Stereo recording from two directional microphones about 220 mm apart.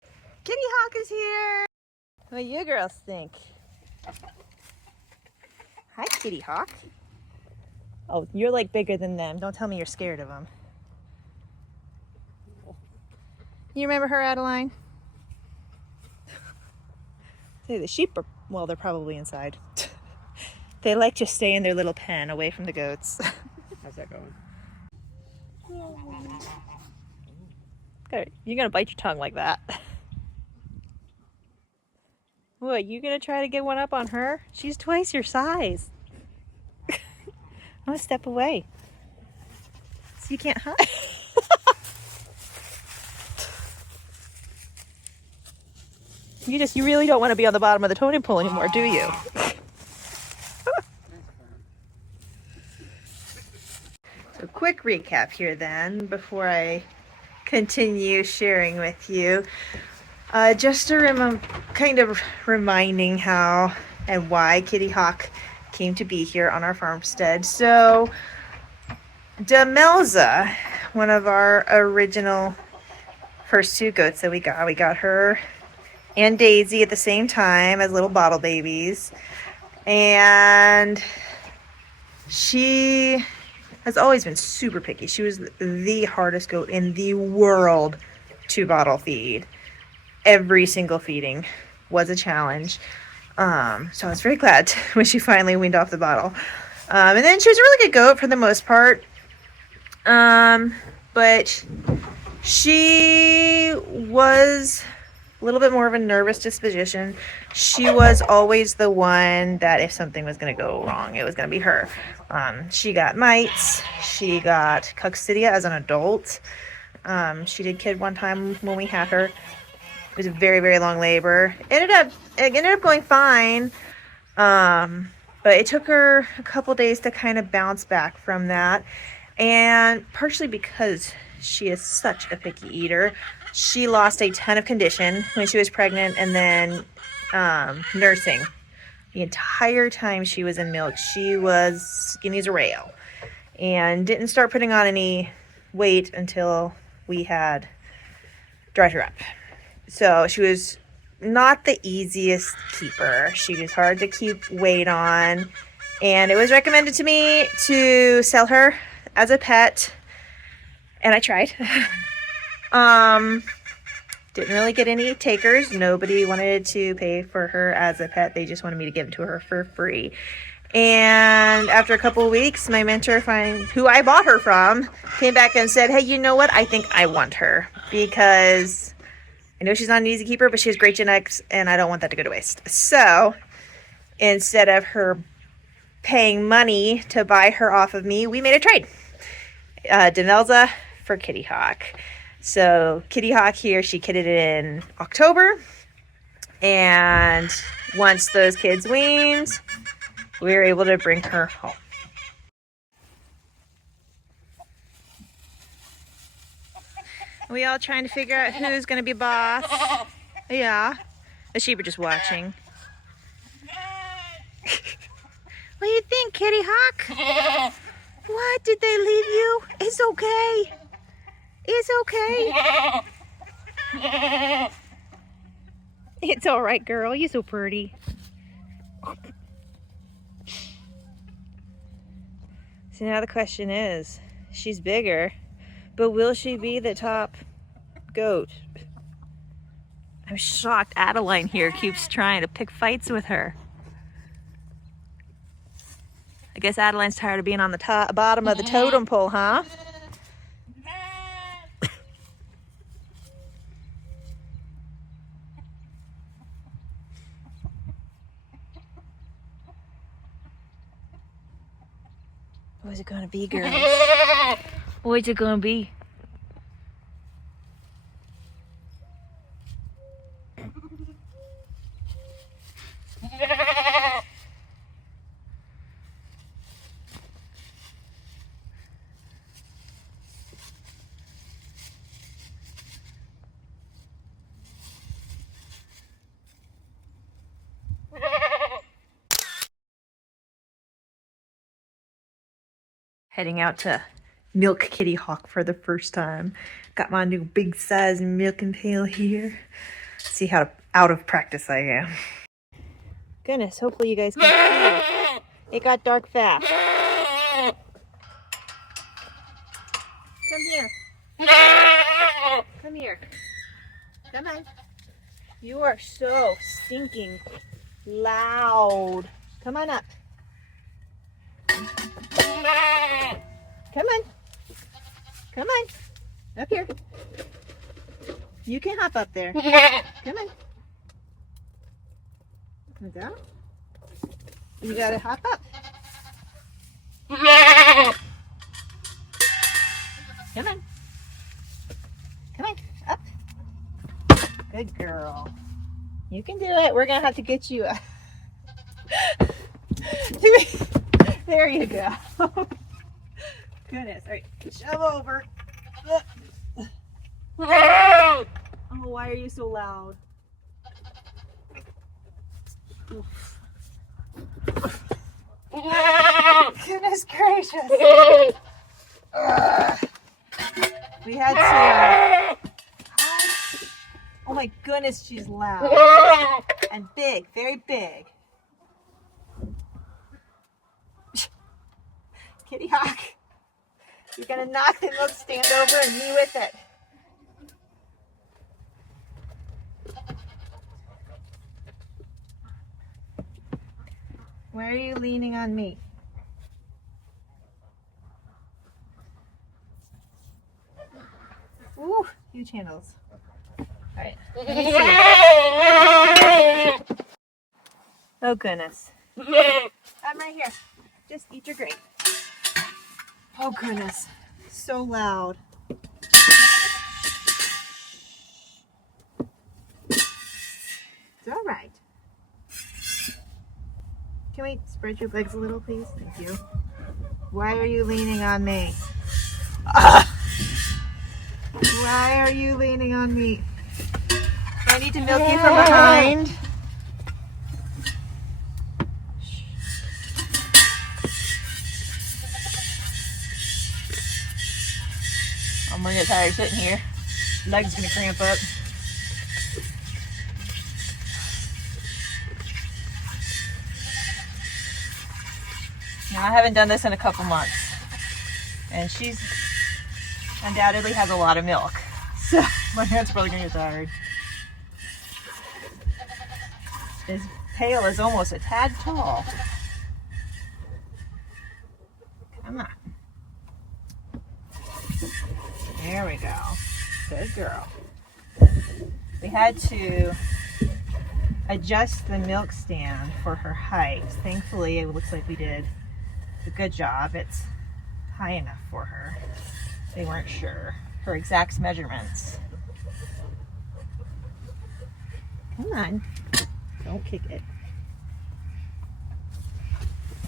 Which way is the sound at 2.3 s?
20° right (ahead or behind).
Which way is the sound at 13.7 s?
25° right (ahead or behind).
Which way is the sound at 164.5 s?
5° left (ahead or behind).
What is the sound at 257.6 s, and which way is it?
Chicken, 20° right (ahead or behind).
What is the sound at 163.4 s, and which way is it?
Fowl, 60° left (ahead or behind).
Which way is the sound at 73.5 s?
10° left (ahead or behind).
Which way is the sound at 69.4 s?
15° left (ahead or behind).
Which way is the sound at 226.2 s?
10° right (ahead or behind).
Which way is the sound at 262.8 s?
15° right (ahead or behind).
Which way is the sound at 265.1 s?
20° right (ahead or behind).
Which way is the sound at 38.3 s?
5° right (ahead or behind).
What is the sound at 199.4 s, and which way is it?
Fowl, 55° left (ahead or behind).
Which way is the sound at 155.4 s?
60° left (ahead or behind).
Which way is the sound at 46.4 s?
15° right (ahead or behind).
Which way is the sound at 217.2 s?
20° right (ahead or behind).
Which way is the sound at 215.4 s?
10° right (ahead or behind).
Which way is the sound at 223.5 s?
65° right (ahead or behind).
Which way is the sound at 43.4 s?
10° right (ahead or behind).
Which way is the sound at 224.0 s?
30° right (ahead or behind).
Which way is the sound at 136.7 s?
60° left (ahead or behind).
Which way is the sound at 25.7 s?
25° left (ahead or behind).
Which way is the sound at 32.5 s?
10° right (ahead or behind).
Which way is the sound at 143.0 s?
10° left (ahead or behind).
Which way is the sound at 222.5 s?
30° right (ahead or behind).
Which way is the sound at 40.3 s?
15° right (ahead or behind).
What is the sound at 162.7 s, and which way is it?
Speech, 10° left (ahead or behind).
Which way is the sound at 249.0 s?
10° right (ahead or behind).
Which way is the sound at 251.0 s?
25° right (ahead or behind).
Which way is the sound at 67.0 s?
15° left (ahead or behind).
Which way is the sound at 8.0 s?
35° right (ahead or behind).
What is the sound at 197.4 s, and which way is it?
Speech, 55° left (ahead or behind).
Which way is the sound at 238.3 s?
10° right (ahead or behind).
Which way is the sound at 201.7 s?
55° left (ahead or behind).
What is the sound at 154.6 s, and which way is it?
Speech, 10° left (ahead or behind).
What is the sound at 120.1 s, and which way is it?
Speech, 15° left (ahead or behind).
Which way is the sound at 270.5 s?
10° right (ahead or behind).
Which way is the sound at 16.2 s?
35° right (ahead or behind).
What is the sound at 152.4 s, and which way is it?
Speech, 45° left (ahead or behind).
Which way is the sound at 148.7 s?
10° left (ahead or behind).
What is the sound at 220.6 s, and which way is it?
Chicken, 60° right (ahead or behind).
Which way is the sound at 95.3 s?
10° left (ahead or behind).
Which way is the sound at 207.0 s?
10° right (ahead or behind).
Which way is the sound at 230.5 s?
10° right (ahead or behind).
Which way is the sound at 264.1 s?
15° right (ahead or behind).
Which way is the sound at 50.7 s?
10° right (ahead or behind).